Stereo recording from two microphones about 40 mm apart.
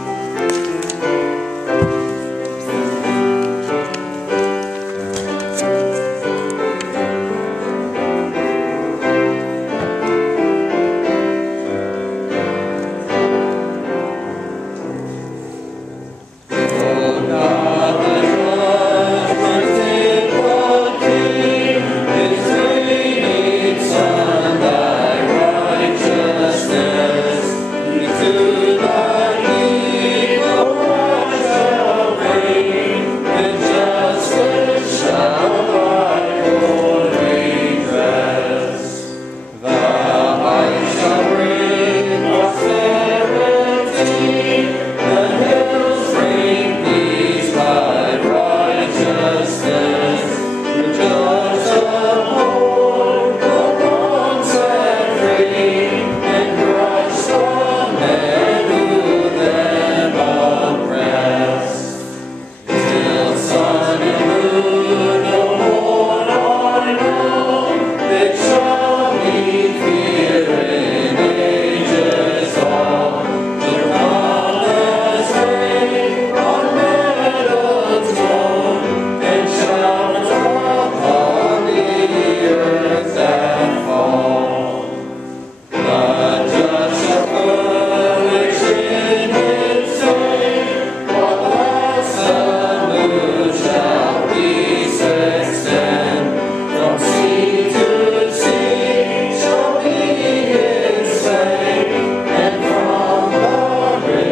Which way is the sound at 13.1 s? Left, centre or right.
Centre.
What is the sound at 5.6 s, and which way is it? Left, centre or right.
Music, left.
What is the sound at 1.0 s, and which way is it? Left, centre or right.
Music, centre.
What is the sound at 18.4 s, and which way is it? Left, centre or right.
Music, right.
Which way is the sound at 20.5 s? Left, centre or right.
Right.